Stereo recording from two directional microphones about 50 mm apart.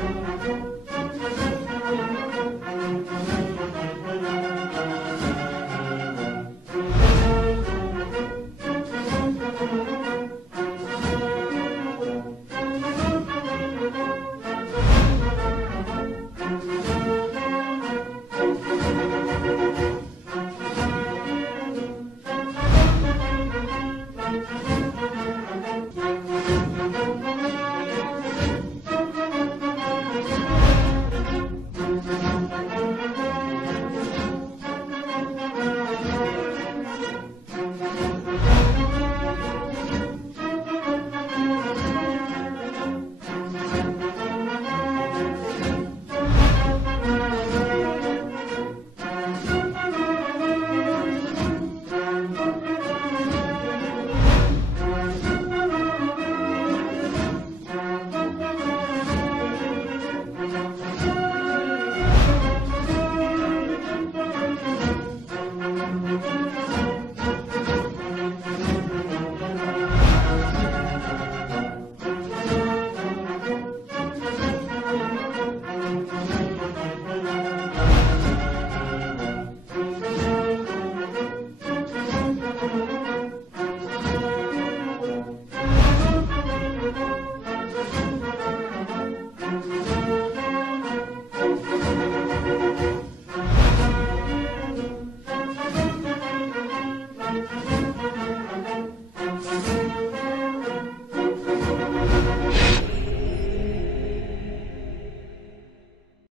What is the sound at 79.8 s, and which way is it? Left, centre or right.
Music, right.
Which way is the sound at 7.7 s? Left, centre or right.
Right.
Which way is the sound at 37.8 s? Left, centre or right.
Right.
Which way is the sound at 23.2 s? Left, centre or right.
Centre.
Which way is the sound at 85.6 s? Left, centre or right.
Right.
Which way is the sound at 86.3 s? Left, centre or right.
Centre.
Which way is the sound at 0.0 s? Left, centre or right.
Right.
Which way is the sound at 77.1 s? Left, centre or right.
Centre.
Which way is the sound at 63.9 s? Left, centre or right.
Right.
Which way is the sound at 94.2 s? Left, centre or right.
Right.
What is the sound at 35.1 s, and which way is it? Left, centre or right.
Music, centre.